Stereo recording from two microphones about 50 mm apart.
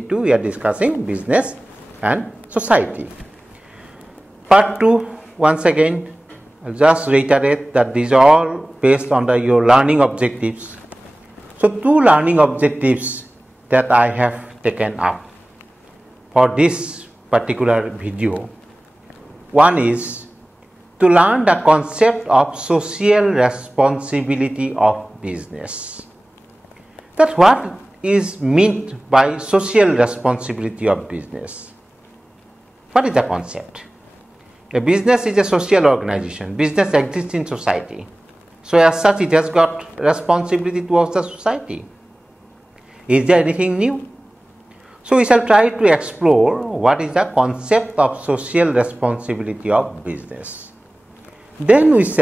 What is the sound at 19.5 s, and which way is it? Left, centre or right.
Speech, right.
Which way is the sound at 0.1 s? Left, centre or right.
Centre.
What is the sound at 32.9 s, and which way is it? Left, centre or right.
Speech, centre.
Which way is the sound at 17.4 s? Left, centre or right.
Centre.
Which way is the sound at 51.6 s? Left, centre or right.
Right.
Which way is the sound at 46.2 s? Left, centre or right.
Centre.